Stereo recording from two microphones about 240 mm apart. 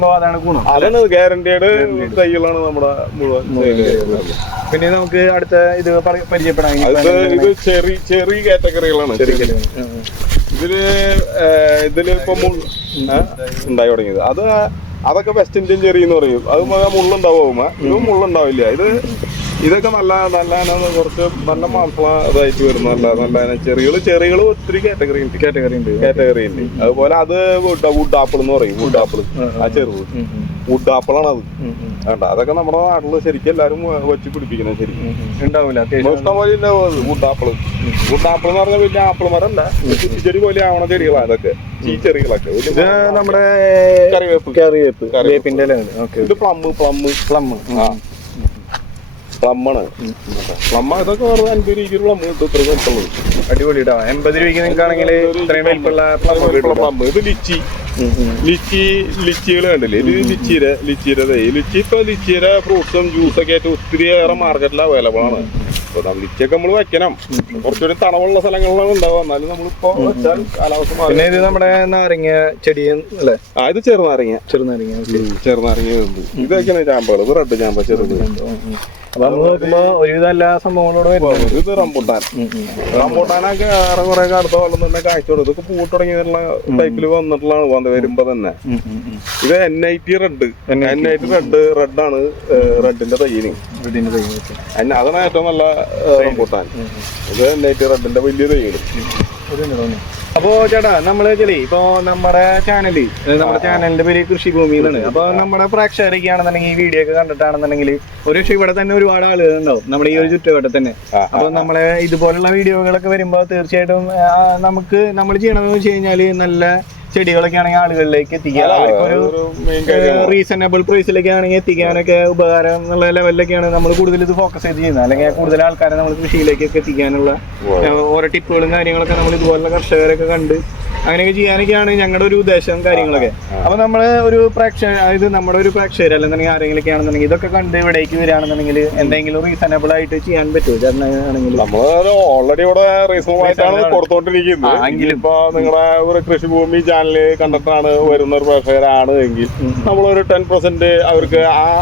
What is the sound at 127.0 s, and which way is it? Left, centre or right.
Speech, left.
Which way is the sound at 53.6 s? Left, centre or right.
Left.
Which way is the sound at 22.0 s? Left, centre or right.
Left.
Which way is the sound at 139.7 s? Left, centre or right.
Left.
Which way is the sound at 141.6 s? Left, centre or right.
Left.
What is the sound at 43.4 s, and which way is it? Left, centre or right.
Speech, left.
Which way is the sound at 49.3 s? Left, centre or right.
Left.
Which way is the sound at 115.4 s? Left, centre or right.
Left.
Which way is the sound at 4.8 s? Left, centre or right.
Left.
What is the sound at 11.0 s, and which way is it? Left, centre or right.
Speech, left.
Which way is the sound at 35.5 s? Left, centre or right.
Left.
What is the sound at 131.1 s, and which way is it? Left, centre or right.
Speech, left.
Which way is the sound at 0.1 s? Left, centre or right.
Left.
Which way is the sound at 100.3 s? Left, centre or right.
Left.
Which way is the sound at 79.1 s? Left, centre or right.
Left.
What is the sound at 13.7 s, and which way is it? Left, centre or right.
Speech, left.